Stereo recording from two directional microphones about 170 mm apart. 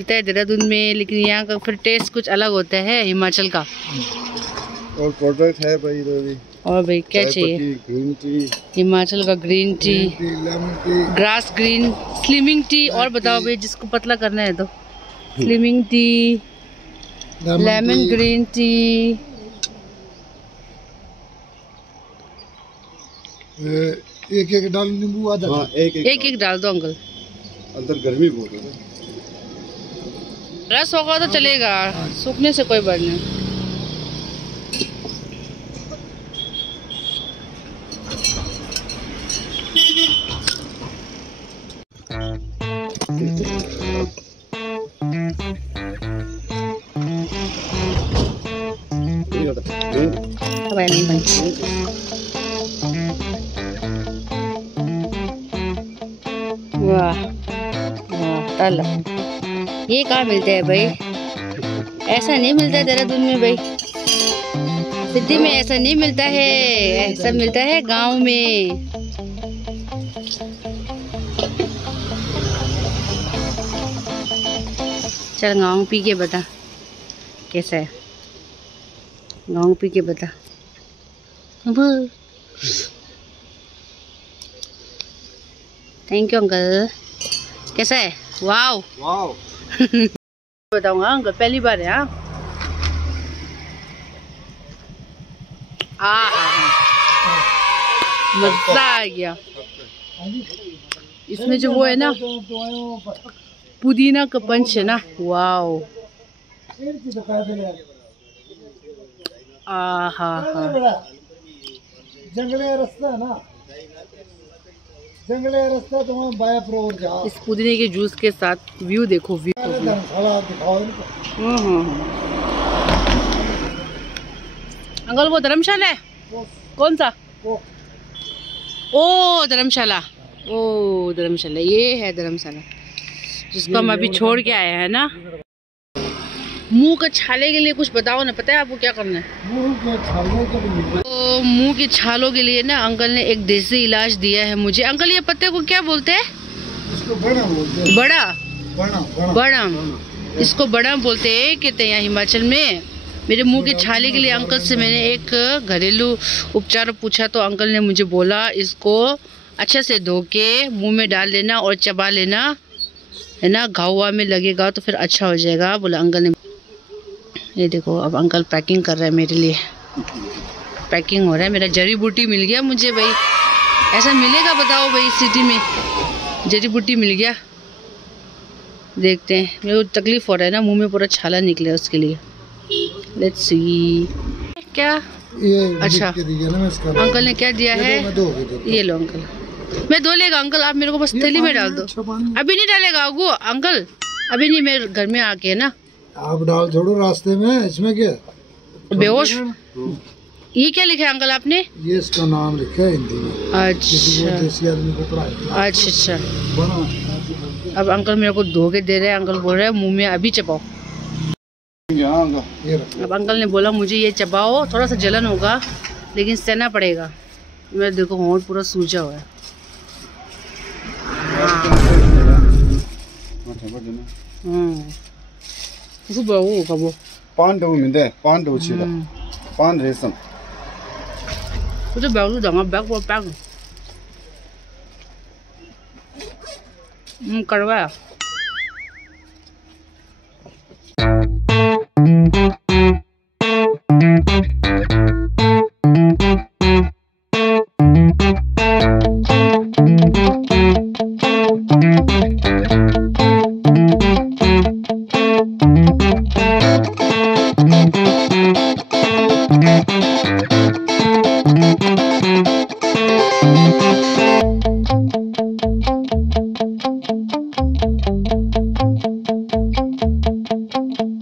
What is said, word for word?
देहरादून में, लेकिन यहाँ का फिर टेस्ट कुछ अलग होता है हिमाचल का। और प्रोडक्ट है भाई इधर भी। और भाई क्या चाहिए? ग्रीन टी, हिमाचल का green tea, grass green, slimming T. और बताओ भाई जिसको पतला करना है तो slimming T, lemon green tea, एक एक डाल नींबू आधा। हाँ, एक एक, एक, एक डाल दो अंकल, अंदर गर्मी बहुत है। रस होगा तो चलेगा, सूखने से कोई बात नहीं। वाह वाह ताला, ये कहाँ मिलते हैं भाई? ऐसा नहीं मिलता है देहरादून में भाई, सिटी में ऐसा नहीं मिलता है, ऐसा मिलता है गांव में। चल गाँव पी के बता कैसा है, गाँव पी के बता। Thank you uncle. कैसा है? वाव वाव। बताऊंगा अंकल, पहली बार है। हाँ मजा आ गया। इसमें जो वो है ना पुदीना का पंच है ना, वाव। आ हा हा जंगले रास्ता ना, जंगले रास्ता तो वहाँ बाया प्रोवर जा। इस पुदीने के जूस के साथ व्यू देखो, व्यू दिखाओ इनको। अंकल वो धर्मशाला है, कौन सा? ओ, ओ धर्मशाला, ओ धर्मशाला, ये है धर्मशाला जिसको हम अभी छोड़ के आए हैं ना। मुंह के छाले के लिए कुछ बताओ ना, पता है आपको क्या करना है? मुंह के छालों के लिए तो मुंह के छालों के लिए ना अंकल ने एक देसी इलाज दिया है मुझे। अंकल ये पत्ते को क्या बोलते हैं? इसको बड़ा बोलते हैं। बड़ा बड़ा बड़ा इसको बड़ा बोलते हैं, कहते हैं यहाँ हिमाचल में। मेरे मुंह के छाले के लिए अंकल से मैंने एक घरेलू उपचार पूछा तो अंकल ने मुझे बोला इसको अच्छे से धो के मुँह में डाल लेना और चबा लेना, है ना, घाव में लगेगा तो फिर अच्छा हो जाएगा बोला अंकल ने। ये देखो अब अंकल पैकिंग कर रहा है मेरे लिए, पैकिंग हो रहा है। मेरा जड़ी बूटी मिल गया मुझे भाई, ऐसा मिलेगा बताओ भाई सिटी में? जड़ी बूटी मिल गया। देखते हैं, मेरे को तकलीफ हो रहा है ना, मुंह में पूरा छाला निकले, उसके लिए लेट्स सी क्या। ये अच्छा अंकल ने क्या दिया है? ये लो अंकल, मैं धो लेगा अंकल, आप मेरे को बस थैली में डाल दो। अभी नहीं डालेगा वो अंकल, अभी नहीं, मेरे घर में आके है ना। आप डाल छोड़ो रास्ते में, इसमें क्या बेहोश। ये क्या लिखा है अंकल आपने? ये इसका नाम लिखा है हिंदी में। अच्छा अच्छा अच्छा। अब अंकल मेरे को धो के दे रहे हैं, अंकल बोल रहे हैं मुंह में अभी चबाओ। अब अंकल ने बोला मुझे ये चबाओ, थोड़ा सा जलन होगा लेकिन सहना पड़ेगा। मेरा देखो होंठ पूरा सूजा हुआ है। पांडव मिलते हैं, पांडव चीला, पांड रेशम। तो बैग तो जमा बैग वो बैग। हम्म करवाया।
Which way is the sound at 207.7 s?
Centre (ahead or behind).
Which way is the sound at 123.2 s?
50° left (ahead or behind).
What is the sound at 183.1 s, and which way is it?
Speech, 10° left (ahead or behind).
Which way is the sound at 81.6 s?
5° left (ahead or behind).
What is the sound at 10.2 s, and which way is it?
Speech, 50° left (ahead or behind).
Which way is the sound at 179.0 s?
10° left (ahead or behind).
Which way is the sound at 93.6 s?
60° left (ahead or behind).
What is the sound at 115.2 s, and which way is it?
Speech, 55° right (ahead or behind).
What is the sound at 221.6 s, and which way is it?
Music, centre (ahead or behind).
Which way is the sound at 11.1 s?
Centre (ahead or behind).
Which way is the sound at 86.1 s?
10° left (ahead or behind).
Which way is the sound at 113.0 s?
50° right (ahead or behind).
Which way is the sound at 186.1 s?
60° left (ahead or behind).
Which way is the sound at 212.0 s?
40° left (ahead or behind).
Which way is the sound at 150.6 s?
5° left (ahead or behind).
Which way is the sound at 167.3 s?
10° left (ahead or behind).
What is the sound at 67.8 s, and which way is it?
Music, centre (ahead or behind).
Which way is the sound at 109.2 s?
5° left (ahead or behind).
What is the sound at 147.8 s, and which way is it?
Speech, centre (ahead or behind).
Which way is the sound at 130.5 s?
25° left (ahead or behind).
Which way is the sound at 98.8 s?
5° left (ahead or behind).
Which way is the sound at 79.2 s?
5° right (ahead or behind).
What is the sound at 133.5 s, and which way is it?
Speech, 20° left (ahead or behind).